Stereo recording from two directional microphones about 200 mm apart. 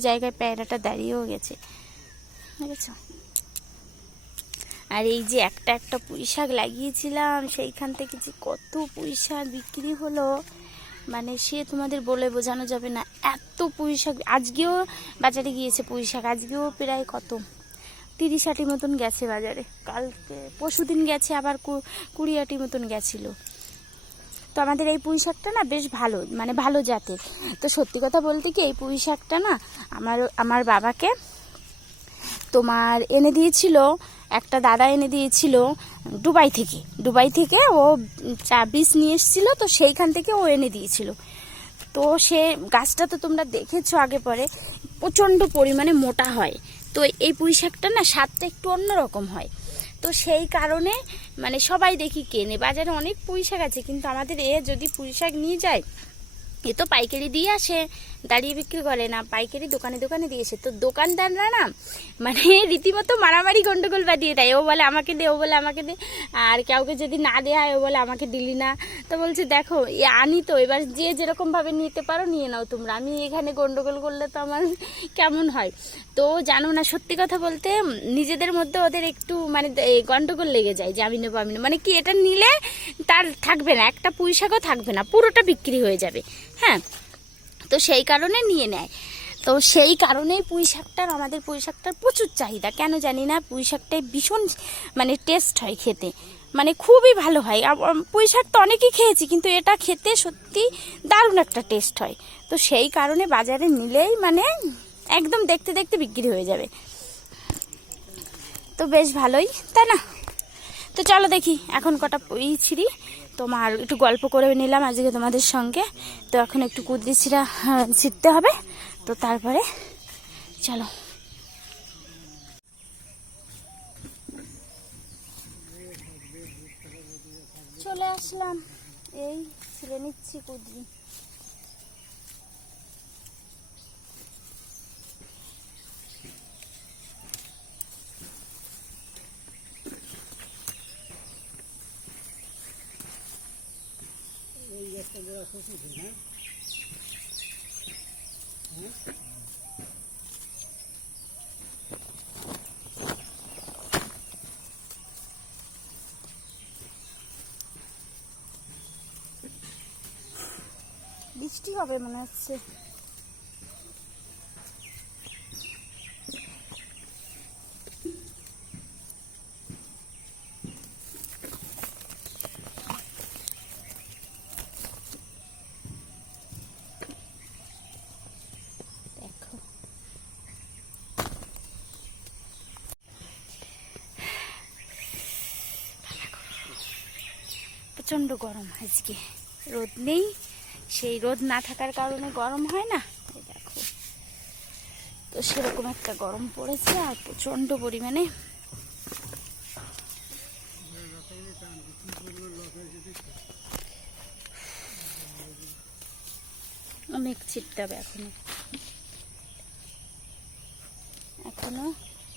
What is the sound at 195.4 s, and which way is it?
Speech, centre (ahead or behind).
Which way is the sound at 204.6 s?
Centre (ahead or behind).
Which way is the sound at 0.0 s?
Centre (ahead or behind).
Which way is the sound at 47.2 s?
10° right (ahead or behind).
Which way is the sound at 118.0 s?
10° left (ahead or behind).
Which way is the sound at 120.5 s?
5° right (ahead or behind).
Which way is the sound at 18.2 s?
10° left (ahead or behind).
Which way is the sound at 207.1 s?
Centre (ahead or behind).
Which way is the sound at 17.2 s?
5° right (ahead or behind).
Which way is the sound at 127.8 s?
25° left (ahead or behind).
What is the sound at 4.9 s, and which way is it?
Speech, 5° left (ahead or behind).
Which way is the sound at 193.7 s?
20° right (ahead or behind).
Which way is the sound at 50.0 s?
10° left (ahead or behind).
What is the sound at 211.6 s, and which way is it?
Insect, 15° right (ahead or behind).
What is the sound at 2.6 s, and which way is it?
Speech, 5° right (ahead or behind).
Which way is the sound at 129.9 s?
10° left (ahead or behind).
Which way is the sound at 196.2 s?
20° right (ahead or behind).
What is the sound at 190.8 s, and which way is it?
Speech, centre (ahead or behind).